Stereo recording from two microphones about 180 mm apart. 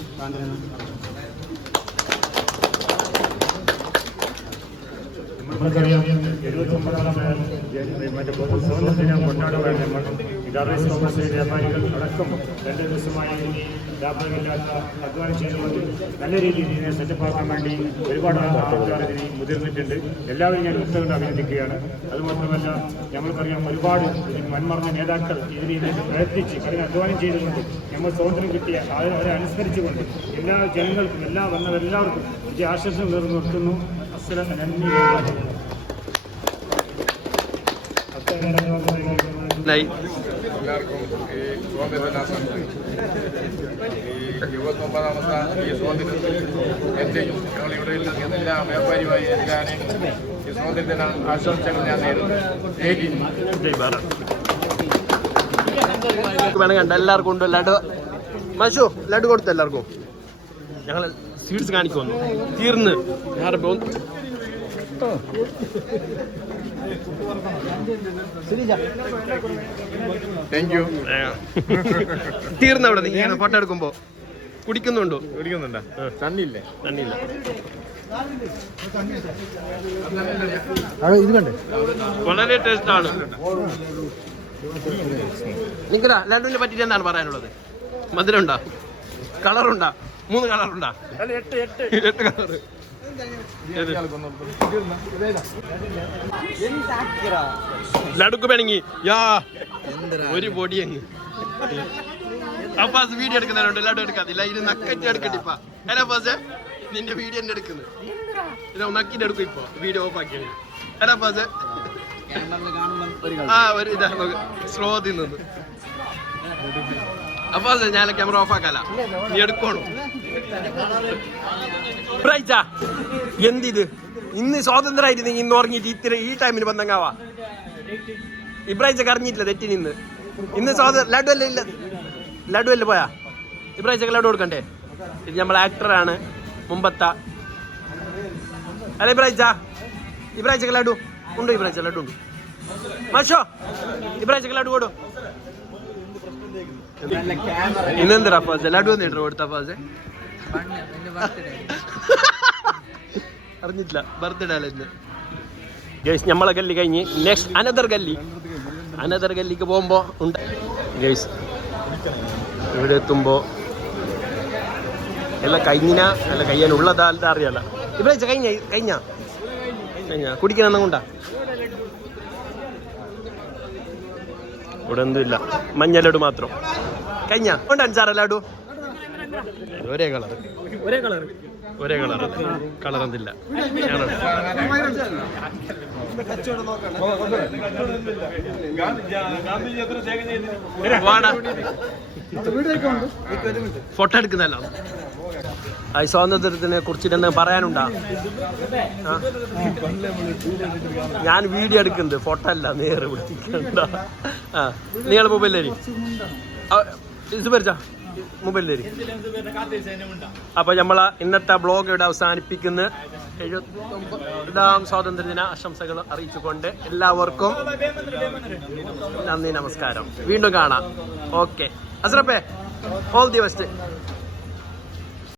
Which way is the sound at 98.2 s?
10° left (ahead or behind).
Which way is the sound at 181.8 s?
5° right (ahead or behind).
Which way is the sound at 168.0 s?
Centre (ahead or behind).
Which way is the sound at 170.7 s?
Centre (ahead or behind).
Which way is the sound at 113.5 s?
5° right (ahead or behind).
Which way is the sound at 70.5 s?
Centre (ahead or behind).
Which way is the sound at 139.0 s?
15° left (ahead or behind).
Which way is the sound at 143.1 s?
10° left (ahead or behind).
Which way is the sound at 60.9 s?
10° left (ahead or behind).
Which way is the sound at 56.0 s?
20° right (ahead or behind).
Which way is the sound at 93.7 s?
5° left (ahead or behind).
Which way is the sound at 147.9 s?
10° left (ahead or behind).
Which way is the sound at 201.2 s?
15° left (ahead or behind).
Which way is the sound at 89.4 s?
15° right (ahead or behind).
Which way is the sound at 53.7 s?
15° left (ahead or behind).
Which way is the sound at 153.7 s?
20° right (ahead or behind).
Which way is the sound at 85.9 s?
20° right (ahead or behind).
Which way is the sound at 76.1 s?
20° right (ahead or behind).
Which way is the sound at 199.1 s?
15° left (ahead or behind).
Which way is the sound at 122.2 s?
5° left (ahead or behind).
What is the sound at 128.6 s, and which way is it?
A man's voice, 10° left (ahead or behind).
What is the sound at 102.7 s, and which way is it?
A man's voice, 10° left (ahead or behind).